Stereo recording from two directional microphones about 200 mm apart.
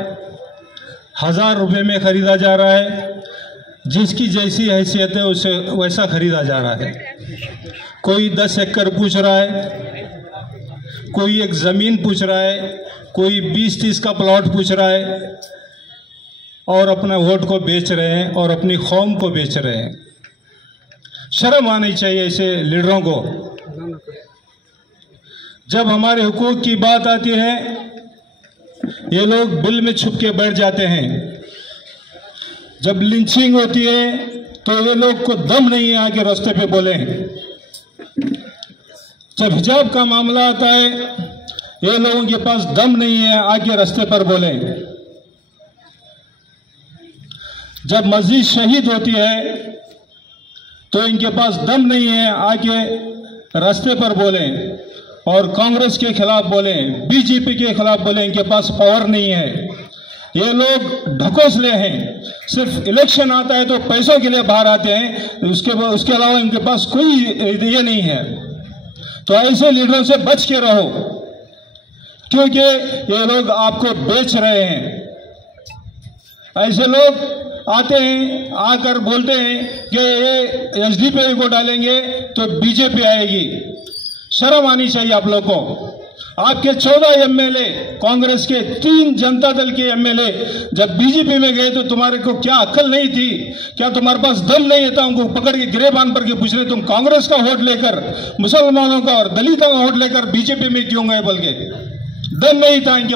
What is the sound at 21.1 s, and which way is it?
A man's voice, 25° right (ahead or behind).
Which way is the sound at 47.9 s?
25° right (ahead or behind).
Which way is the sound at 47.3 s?
25° right (ahead or behind).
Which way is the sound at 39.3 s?
25° right (ahead or behind).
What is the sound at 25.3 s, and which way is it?
A man's voice, 25° right (ahead or behind).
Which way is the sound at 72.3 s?
25° right (ahead or behind).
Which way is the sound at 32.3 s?
25° right (ahead or behind).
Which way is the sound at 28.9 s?
25° right (ahead or behind).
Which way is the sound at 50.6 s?
25° right (ahead or behind).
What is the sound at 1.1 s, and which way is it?
A man's voice, 30° right (ahead or behind).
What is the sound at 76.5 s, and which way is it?
A man's voice, 25° right (ahead or behind).